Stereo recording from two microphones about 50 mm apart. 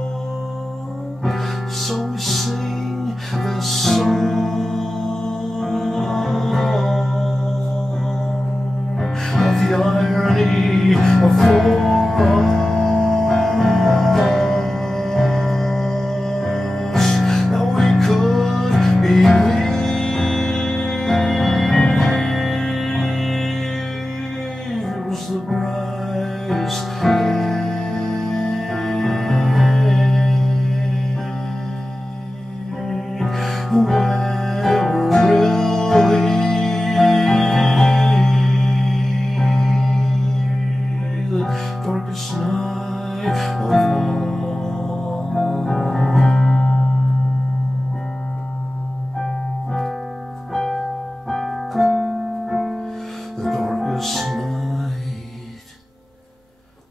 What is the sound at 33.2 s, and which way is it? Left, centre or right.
Music, centre.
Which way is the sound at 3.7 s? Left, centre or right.
Centre.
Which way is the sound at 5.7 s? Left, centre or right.
Centre.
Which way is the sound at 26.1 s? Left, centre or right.
Centre.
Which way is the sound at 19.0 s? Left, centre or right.
Centre.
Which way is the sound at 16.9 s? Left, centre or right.
Centre.